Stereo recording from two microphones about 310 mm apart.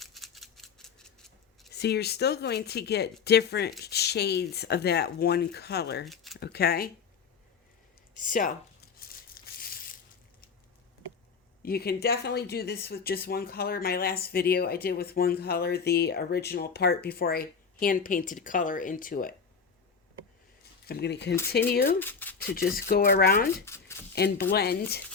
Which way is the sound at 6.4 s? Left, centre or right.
Left.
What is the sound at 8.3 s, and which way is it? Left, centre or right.
Speech, left.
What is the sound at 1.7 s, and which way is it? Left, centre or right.
Speech, left.